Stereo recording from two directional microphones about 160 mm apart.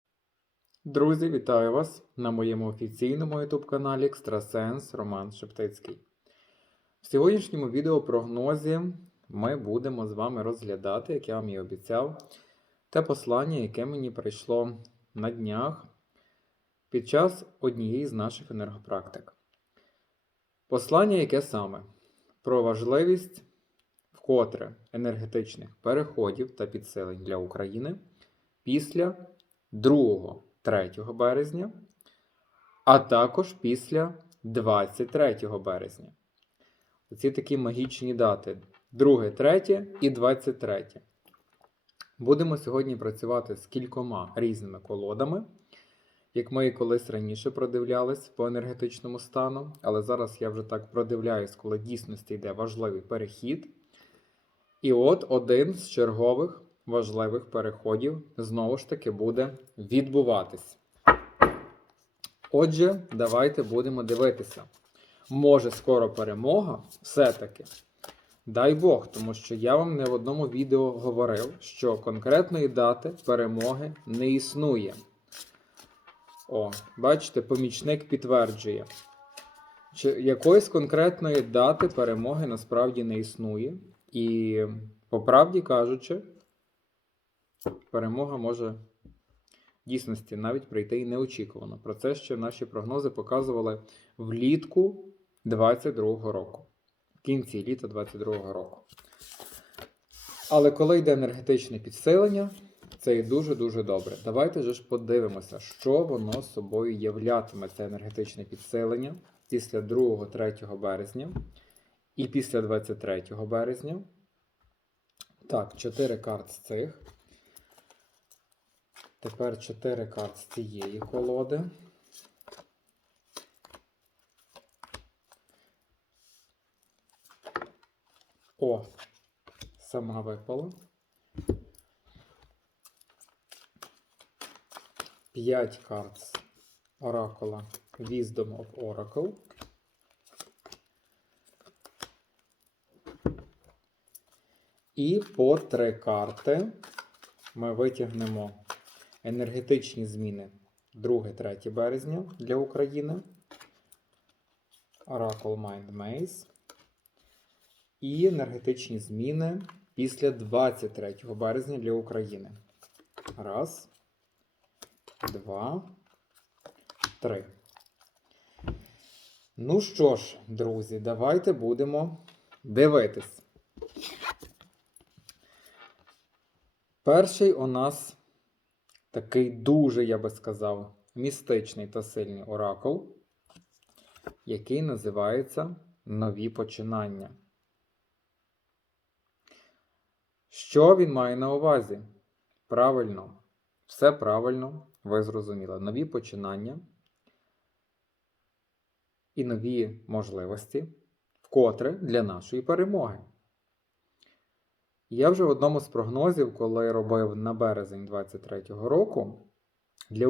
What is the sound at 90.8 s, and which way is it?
Speech, 25° right (ahead or behind).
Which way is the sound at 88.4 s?
25° right (ahead or behind).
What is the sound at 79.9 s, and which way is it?
Speech, 25° right (ahead or behind).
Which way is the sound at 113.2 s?
25° right (ahead or behind).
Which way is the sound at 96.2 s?
20° right (ahead or behind).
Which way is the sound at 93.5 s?
25° right (ahead or behind).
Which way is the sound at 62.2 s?
25° right (ahead or behind).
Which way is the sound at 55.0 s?
25° right (ahead or behind).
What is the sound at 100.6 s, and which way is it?
Speech, 25° right (ahead or behind).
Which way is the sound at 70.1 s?
25° right (ahead or behind).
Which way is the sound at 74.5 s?
25° right (ahead or behind).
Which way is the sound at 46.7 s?
20° right (ahead or behind).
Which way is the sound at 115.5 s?
25° right (ahead or behind).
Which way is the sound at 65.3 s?
20° right (ahead or behind).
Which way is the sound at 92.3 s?
20° right (ahead or behind).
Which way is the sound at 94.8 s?
5° left (ahead or behind).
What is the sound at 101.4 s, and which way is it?
Speech, 25° right (ahead or behind).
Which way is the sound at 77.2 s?
25° right (ahead or behind).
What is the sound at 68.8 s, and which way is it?
Speech, 20° right (ahead or behind).